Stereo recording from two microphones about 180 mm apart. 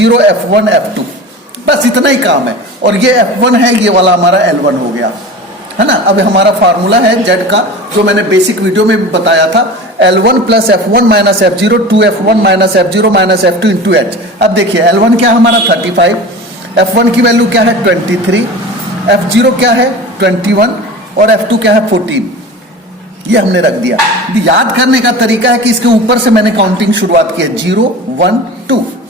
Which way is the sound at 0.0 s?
85° right.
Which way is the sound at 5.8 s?
85° right.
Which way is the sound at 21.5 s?
90° right.